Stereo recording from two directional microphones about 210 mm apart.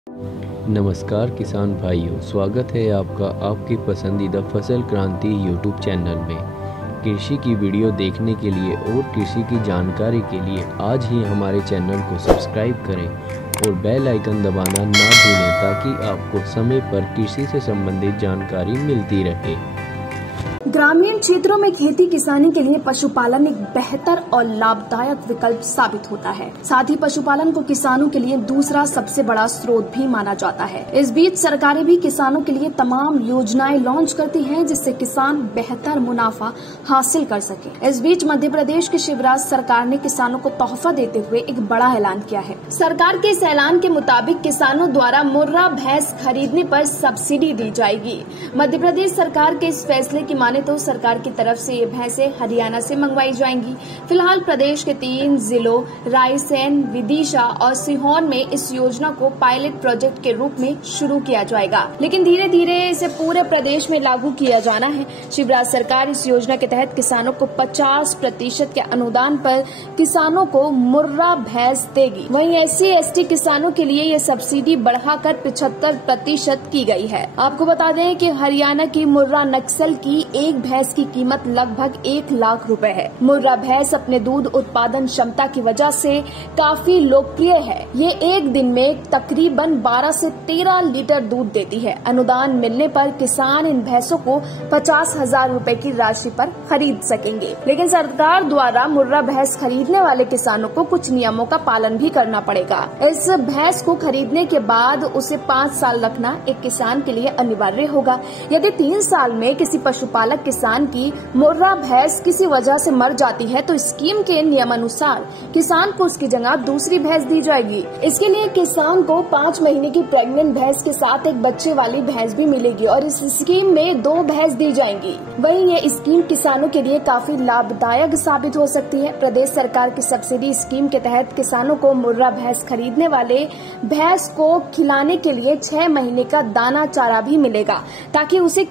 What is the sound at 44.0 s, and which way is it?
A woman's voice, centre (ahead or behind).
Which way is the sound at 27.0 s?
Centre (ahead or behind).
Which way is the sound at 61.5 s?
Centre (ahead or behind).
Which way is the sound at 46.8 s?
Centre (ahead or behind).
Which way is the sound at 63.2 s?
25° right (ahead or behind).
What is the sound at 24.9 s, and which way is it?
A woman's voice, 10° left (ahead or behind).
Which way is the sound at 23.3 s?
10° right (ahead or behind).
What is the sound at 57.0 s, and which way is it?
A woman's voice, centre (ahead or behind).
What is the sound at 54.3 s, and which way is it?
A woman's voice, centre (ahead or behind).